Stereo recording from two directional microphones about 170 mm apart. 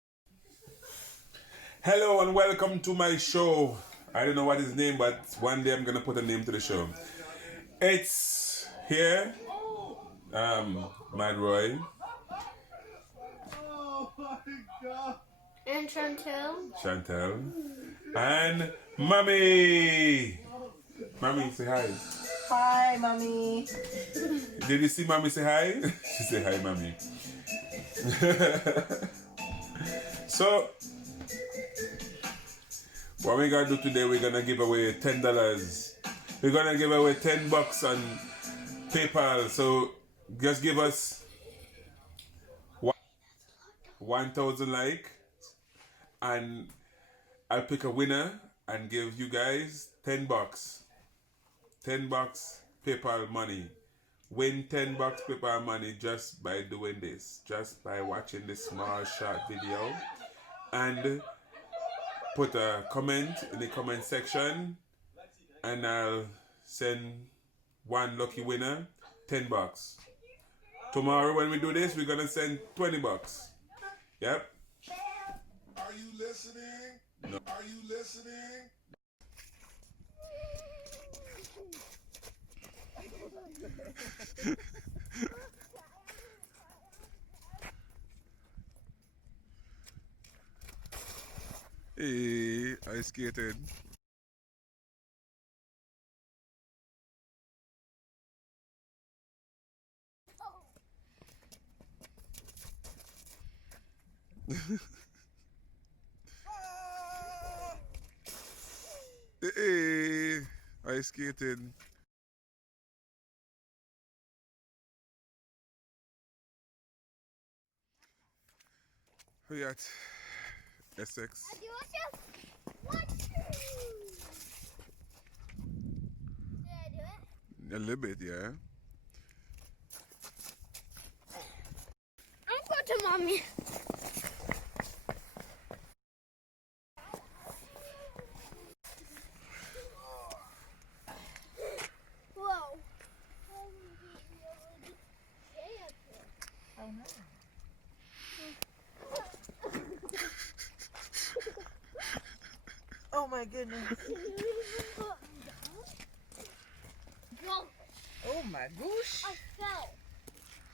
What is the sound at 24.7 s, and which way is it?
Speech, 10° right (ahead or behind).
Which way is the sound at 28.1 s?
20° right (ahead or behind).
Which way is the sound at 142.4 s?
20° left (ahead or behind).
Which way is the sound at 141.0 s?
20° left (ahead or behind).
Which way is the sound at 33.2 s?
15° right (ahead or behind).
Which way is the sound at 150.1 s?
10° left (ahead or behind).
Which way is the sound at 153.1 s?
30° left (ahead or behind).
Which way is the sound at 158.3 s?
10° left (ahead or behind).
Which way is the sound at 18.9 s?
10° right (ahead or behind).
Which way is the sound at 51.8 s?
15° right (ahead or behind).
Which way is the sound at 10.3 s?
15° right (ahead or behind).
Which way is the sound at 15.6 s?
10° left (ahead or behind).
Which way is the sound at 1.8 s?
20° right (ahead or behind).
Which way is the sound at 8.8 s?
15° right (ahead or behind).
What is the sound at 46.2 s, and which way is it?
Speech, 20° right (ahead or behind).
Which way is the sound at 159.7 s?
30° left (ahead or behind).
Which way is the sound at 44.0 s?
15° right (ahead or behind).